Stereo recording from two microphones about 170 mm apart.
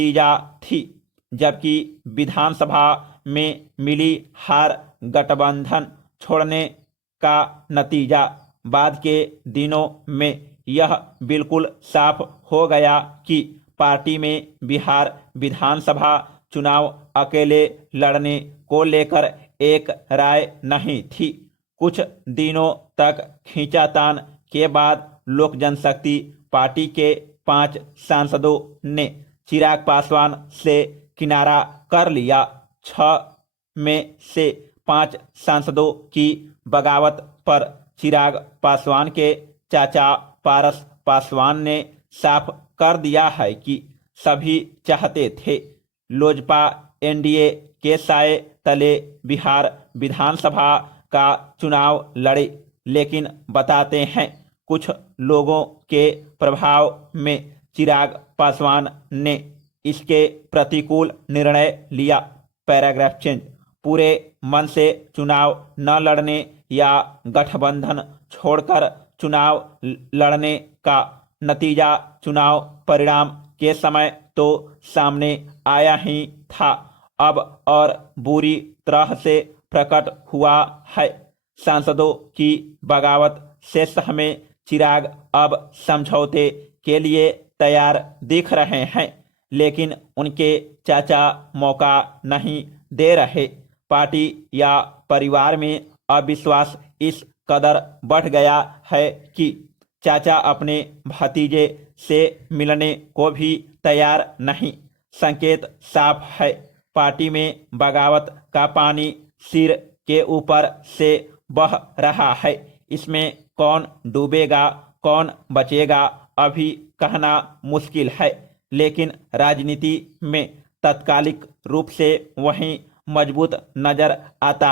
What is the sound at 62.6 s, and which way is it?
Speech, 45° right (ahead or behind).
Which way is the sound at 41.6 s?
45° right (ahead or behind).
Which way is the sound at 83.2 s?
45° right (ahead or behind).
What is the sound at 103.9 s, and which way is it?
Speech, 50° right (ahead or behind).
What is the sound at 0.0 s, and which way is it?
Speech, 45° right (ahead or behind).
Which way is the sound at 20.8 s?
45° right (ahead or behind).